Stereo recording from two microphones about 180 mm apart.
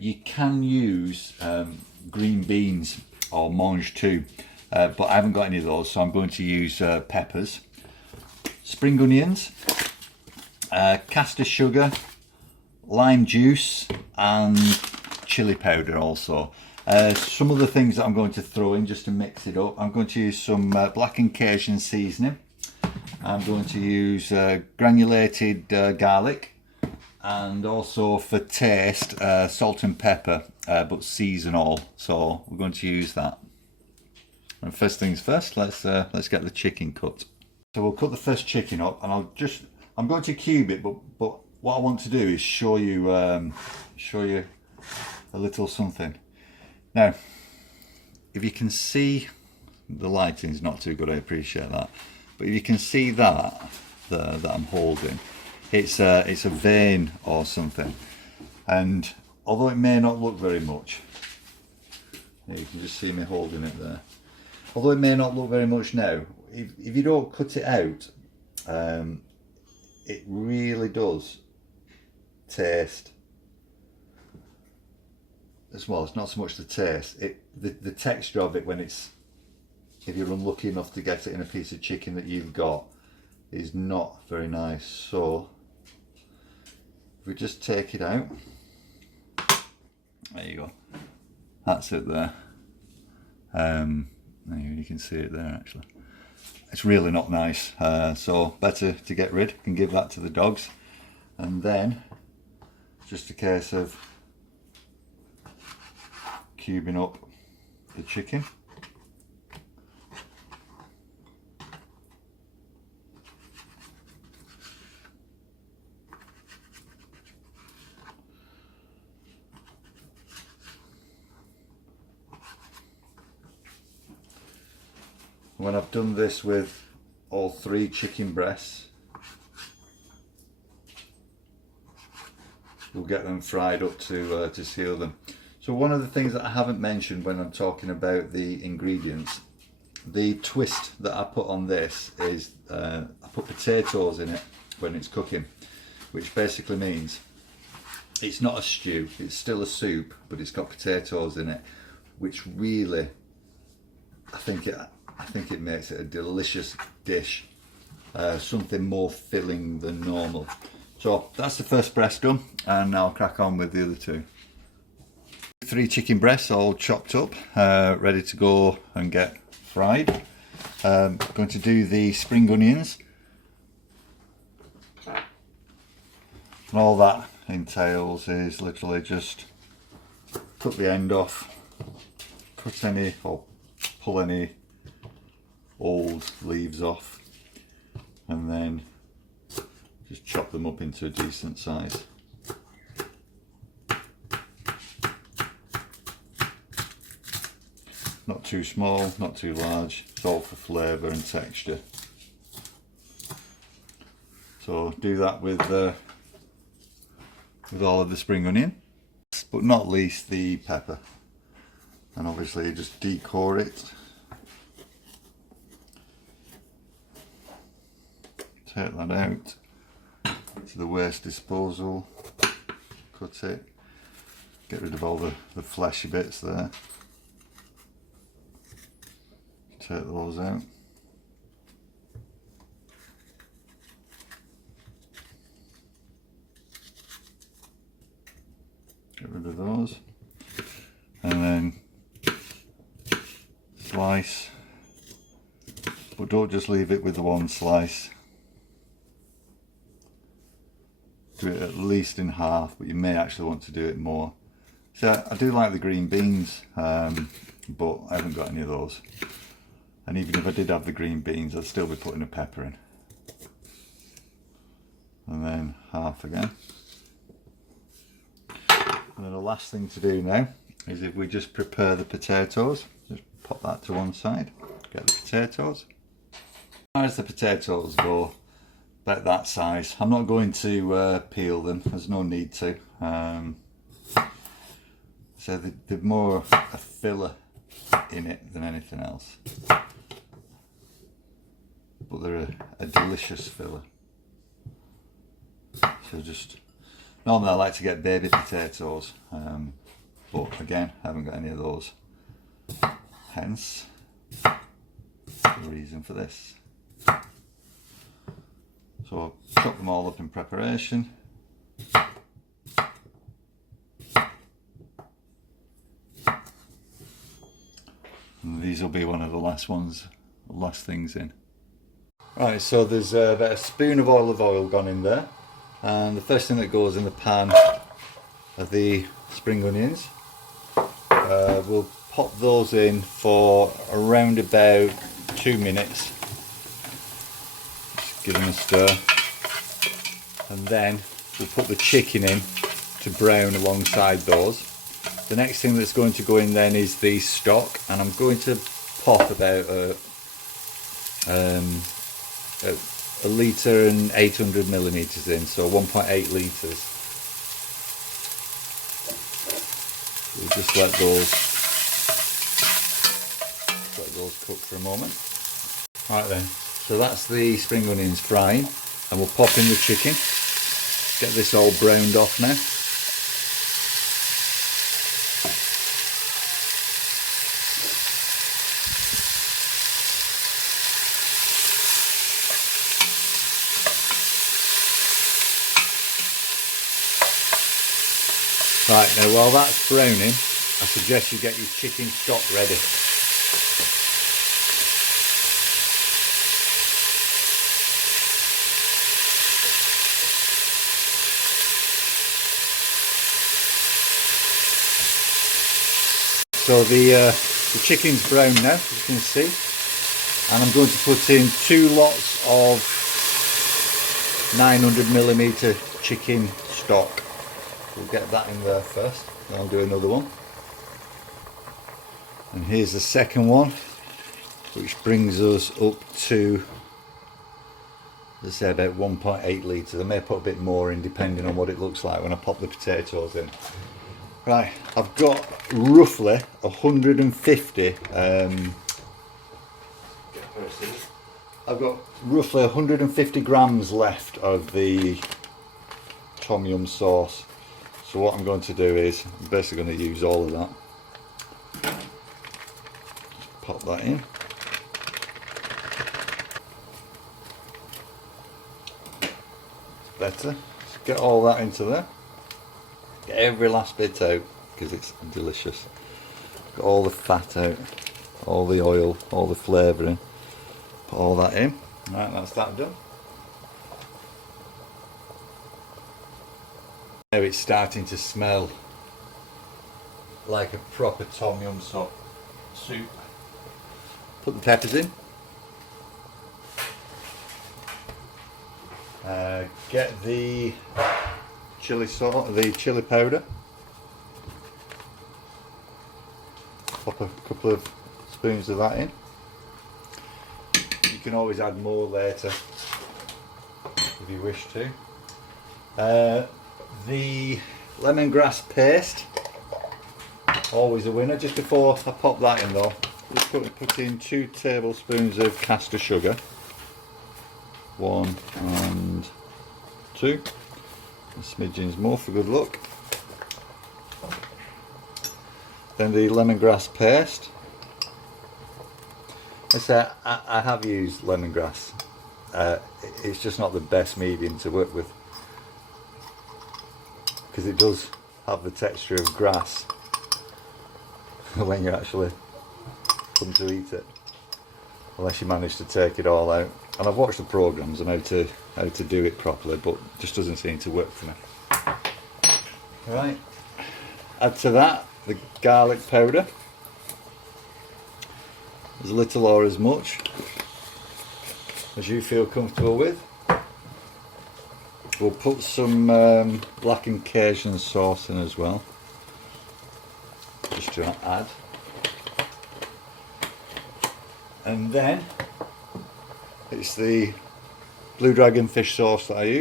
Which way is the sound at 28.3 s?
50° left (ahead or behind).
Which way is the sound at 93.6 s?
50° left (ahead or behind).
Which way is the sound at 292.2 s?
35° left (ahead or behind).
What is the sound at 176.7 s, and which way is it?
Speech, 45° left (ahead or behind).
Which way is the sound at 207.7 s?
55° left (ahead or behind).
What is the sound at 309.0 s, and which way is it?
Chopping, 30° left (ahead or behind).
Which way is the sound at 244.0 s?
35° left (ahead or behind).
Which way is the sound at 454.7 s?
10° right (ahead or behind).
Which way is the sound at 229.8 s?
25° left (ahead or behind).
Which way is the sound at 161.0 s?
35° left (ahead or behind).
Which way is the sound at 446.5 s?
30° left (ahead or behind).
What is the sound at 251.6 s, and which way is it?
Speech, 25° left (ahead or behind).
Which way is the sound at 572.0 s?
45° left (ahead or behind).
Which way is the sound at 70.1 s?
15° left (ahead or behind).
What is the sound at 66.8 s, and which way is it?
Speech, 20° left (ahead or behind).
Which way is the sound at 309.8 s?
35° left (ahead or behind).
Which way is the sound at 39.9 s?
35° left (ahead or behind).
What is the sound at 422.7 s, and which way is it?
Speech, 50° left (ahead or behind).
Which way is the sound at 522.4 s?
55° left (ahead or behind).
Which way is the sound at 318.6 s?
40° left (ahead or behind).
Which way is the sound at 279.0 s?
35° left (ahead or behind).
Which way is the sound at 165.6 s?
50° left (ahead or behind).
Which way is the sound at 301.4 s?
35° left (ahead or behind).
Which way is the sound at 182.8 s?
30° left (ahead or behind).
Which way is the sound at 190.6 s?
30° left (ahead or behind).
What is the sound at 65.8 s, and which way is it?
Speech, 20° right (ahead or behind).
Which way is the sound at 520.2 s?
35° left (ahead or behind).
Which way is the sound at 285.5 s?
35° left (ahead or behind).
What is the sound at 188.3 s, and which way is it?
Speech, 30° left (ahead or behind).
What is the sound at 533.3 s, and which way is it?
Speech, 10° left (ahead or behind).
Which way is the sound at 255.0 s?
30° left (ahead or behind).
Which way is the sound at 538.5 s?
15° left (ahead or behind).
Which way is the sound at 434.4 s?
55° left (ahead or behind).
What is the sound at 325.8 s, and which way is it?
Speech, 50° left (ahead or behind).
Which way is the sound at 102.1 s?
5° left (ahead or behind).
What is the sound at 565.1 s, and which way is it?
Speech, 50° left (ahead or behind).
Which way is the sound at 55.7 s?
45° left (ahead or behind).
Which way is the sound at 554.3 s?
45° left (ahead or behind).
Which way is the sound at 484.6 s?
55° left (ahead or behind).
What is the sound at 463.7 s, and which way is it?
Speech, 35° left (ahead or behind).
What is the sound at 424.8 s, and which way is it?
Speech, 50° left (ahead or behind).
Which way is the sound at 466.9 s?
30° left (ahead or behind).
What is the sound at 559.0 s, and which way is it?
Speech, 40° left (ahead or behind).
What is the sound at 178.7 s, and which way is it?
Speech, 40° left (ahead or behind).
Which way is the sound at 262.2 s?
30° left (ahead or behind).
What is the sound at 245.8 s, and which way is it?
Speech, 35° left (ahead or behind).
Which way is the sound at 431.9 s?
30° left (ahead or behind).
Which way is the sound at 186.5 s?
30° left (ahead or behind).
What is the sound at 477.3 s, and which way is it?
Speech, 55° left (ahead or behind).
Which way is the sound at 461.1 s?
30° left (ahead or behind).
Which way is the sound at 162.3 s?
50° left (ahead or behind).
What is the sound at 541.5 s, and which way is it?
Speech, 10° left (ahead or behind).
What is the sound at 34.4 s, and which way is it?
Speech, 50° left (ahead or behind).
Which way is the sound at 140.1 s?
25° left (ahead or behind).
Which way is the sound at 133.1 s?
30° left (ahead or behind).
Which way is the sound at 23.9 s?
45° left (ahead or behind).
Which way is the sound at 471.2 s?
50° left (ahead or behind).